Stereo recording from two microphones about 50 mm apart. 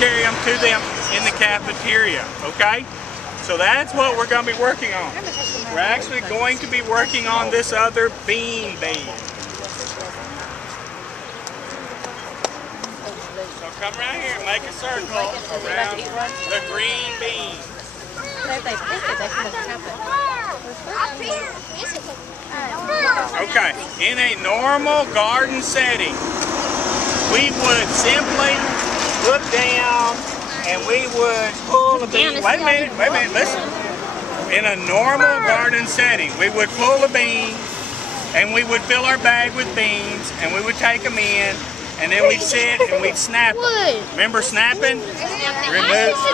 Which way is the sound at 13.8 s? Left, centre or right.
Centre.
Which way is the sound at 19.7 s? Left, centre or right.
Centre.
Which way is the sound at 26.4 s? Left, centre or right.
Right.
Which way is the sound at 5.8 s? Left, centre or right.
Centre.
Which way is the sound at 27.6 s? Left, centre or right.
Centre.